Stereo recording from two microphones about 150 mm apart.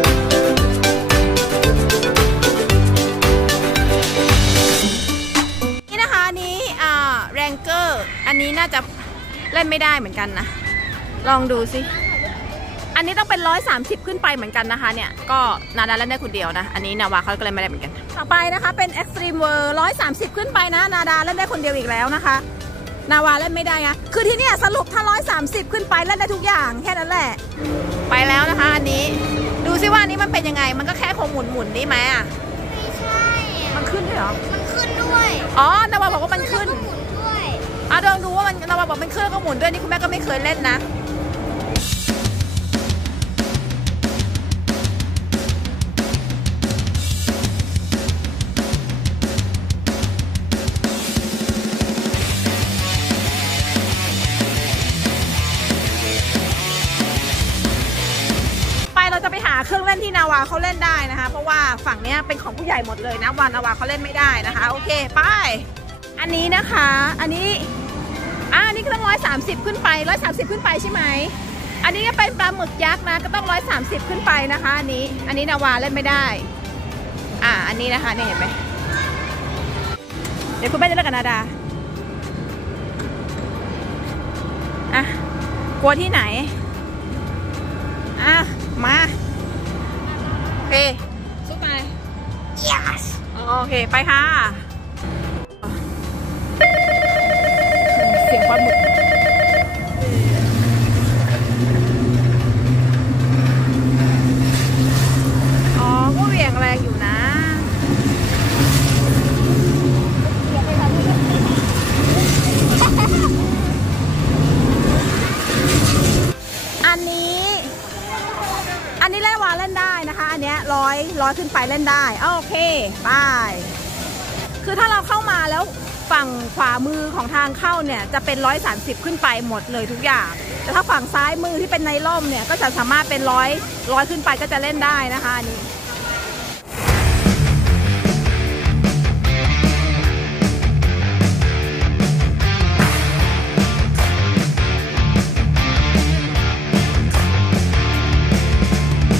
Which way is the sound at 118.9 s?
20° left (ahead or behind).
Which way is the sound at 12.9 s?
10° left (ahead or behind).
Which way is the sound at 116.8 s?
25° left (ahead or behind).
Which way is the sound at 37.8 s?
Centre (ahead or behind).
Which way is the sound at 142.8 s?
Centre (ahead or behind).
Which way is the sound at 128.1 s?
10° left (ahead or behind).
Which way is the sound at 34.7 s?
55° left (ahead or behind).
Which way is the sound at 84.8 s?
10° left (ahead or behind).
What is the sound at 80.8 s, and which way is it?
A woman's voice, 10° left (ahead or behind).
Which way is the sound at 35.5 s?
5° left (ahead or behind).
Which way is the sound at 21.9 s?
5° left (ahead or behind).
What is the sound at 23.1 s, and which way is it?
A woman's voice, 30° left (ahead or behind).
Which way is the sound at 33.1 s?
60° left (ahead or behind).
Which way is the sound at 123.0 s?
20° left (ahead or behind).